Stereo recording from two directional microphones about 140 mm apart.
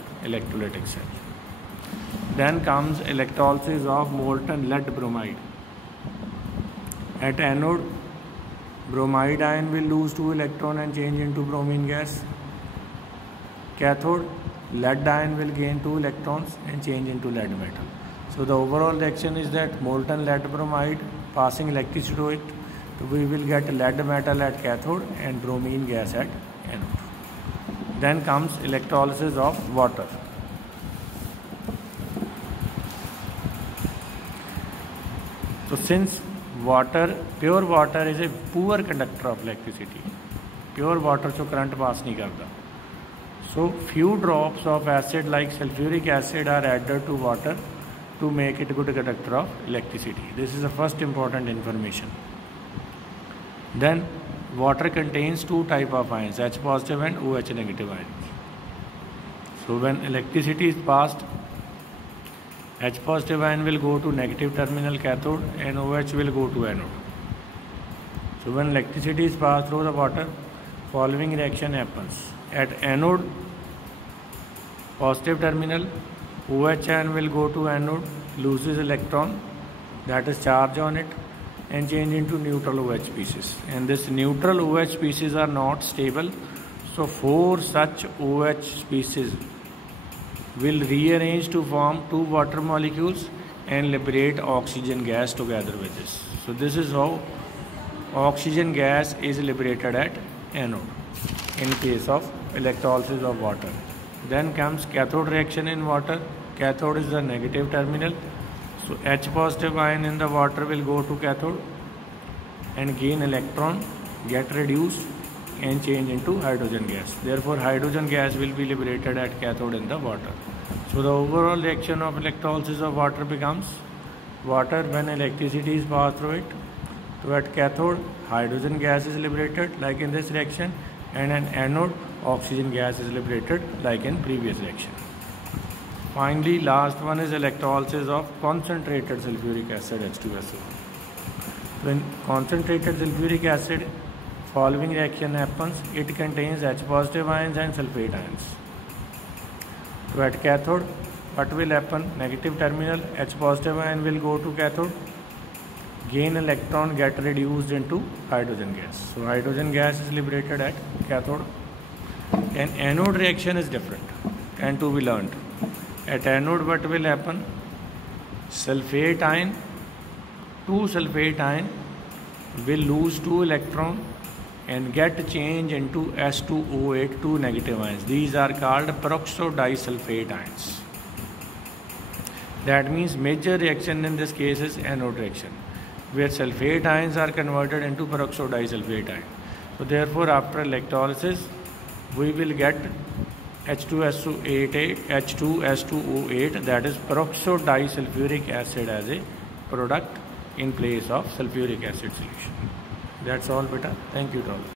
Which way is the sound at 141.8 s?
15° right (ahead or behind).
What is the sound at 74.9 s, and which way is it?
Speech, 10° right (ahead or behind).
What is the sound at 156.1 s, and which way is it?
A man's voice, 15° right (ahead or behind).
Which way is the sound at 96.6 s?
10° right (ahead or behind).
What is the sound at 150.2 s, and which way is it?
A man's voice, 15° right (ahead or behind).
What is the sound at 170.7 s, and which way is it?
A man's voice, 10° right (ahead or behind).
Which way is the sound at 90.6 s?
15° right (ahead or behind).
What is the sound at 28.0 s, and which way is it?
Speech, 15° right (ahead or behind).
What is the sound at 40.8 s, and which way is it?
Speech, 10° right (ahead or behind).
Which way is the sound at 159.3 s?
15° right (ahead or behind).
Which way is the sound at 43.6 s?
10° right (ahead or behind).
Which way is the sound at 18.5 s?
25° right (ahead or behind).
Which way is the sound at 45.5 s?
15° right (ahead or behind).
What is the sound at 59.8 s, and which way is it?
Speech, 10° right (ahead or behind).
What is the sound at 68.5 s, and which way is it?
Speech, 15° right (ahead or behind).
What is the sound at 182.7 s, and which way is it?
A man's voice, 10° right (ahead or behind).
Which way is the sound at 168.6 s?
5° right (ahead or behind).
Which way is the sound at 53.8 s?
10° right (ahead or behind).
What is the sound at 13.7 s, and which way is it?
A man's voice, 20° right (ahead or behind).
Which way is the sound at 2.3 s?
10° right (ahead or behind).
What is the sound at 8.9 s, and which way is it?
A man's voice, 20° right (ahead or behind).